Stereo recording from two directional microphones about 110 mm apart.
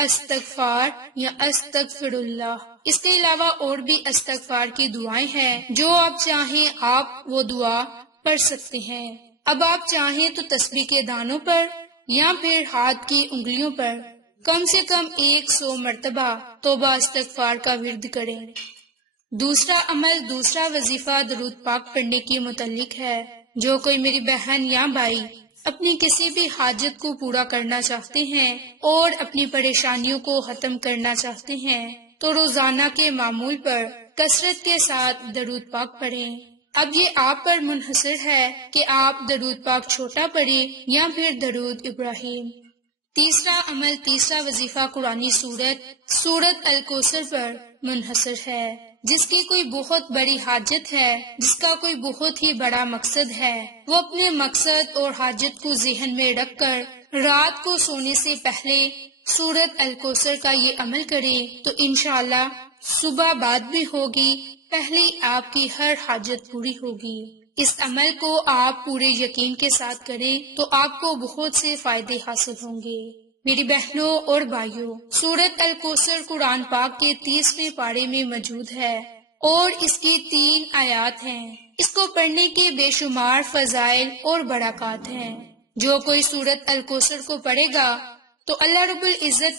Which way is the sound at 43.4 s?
35° right (ahead or behind).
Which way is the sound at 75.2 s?
30° right (ahead or behind).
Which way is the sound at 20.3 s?
25° right (ahead or behind).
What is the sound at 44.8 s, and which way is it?
A woman's voice, 35° right (ahead or behind).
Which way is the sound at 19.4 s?
40° right (ahead or behind).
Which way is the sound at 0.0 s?
25° right (ahead or behind).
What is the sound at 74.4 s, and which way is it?
A woman's voice, 40° right (ahead or behind).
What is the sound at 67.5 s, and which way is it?
A woman's voice, 30° right (ahead or behind).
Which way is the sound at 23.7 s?
30° right (ahead or behind).